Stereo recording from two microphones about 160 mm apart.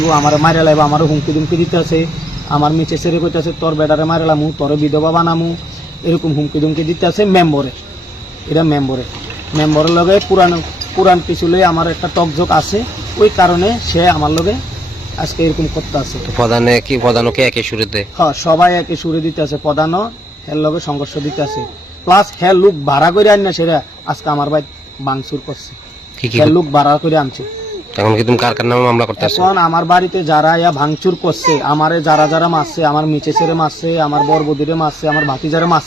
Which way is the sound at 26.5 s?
20° left (ahead or behind).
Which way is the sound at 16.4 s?
Centre (ahead or behind).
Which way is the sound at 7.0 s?
20° left (ahead or behind).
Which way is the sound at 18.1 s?
20° left (ahead or behind).